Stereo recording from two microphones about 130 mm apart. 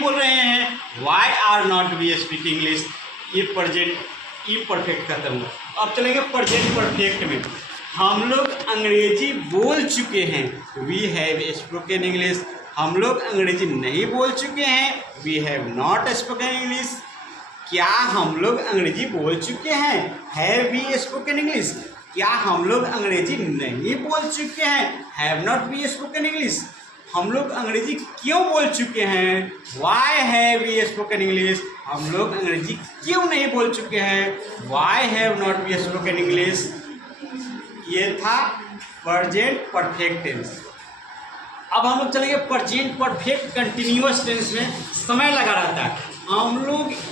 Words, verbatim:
बोल रहे हैं Y are not we speaking English, ये प्रेजेंट ई परफेक्ट खत्म हुआ। अब चलेंगे प्रेजेंट परफेक्ट में। हम लोग अंग्रेजी बोल चुके हैं, वी हैव स्पोकन इंग्लिश। हम लोग अंग्रेजी नहीं बोल चुके हैं, we have not spoken English. क्या हम लोग अंग्रेजी बोल चुके हैं, हैव वी स्पोकन इंग्लिश। क्या हम लोग अंग्रेजी नहीं बोल चुके हैं, have not we spoken English. हम लोग अंग्रेजी क्यों बोल चुके हैं, why have we spoken English. हम लोग अंग्रेजी क्यों नहीं बोल चुके हैं, why have not we spoken English. ये था प्रेजेंट परफेक्ट टेंस। अब हम लोग चलेंगे प्रेजेंट परफेक्ट कंटिन्यूअस टेंस में। समय लगा रहता है हम लोग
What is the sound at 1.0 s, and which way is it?
A man's voice, 10° right (ahead or behind).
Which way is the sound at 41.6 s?
15° left (ahead or behind).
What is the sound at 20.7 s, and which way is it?
A man's voice, 5° left (ahead or behind).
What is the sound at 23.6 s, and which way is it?
A man's voice, 15° left (ahead or behind).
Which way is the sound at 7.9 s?
15° right (ahead or behind).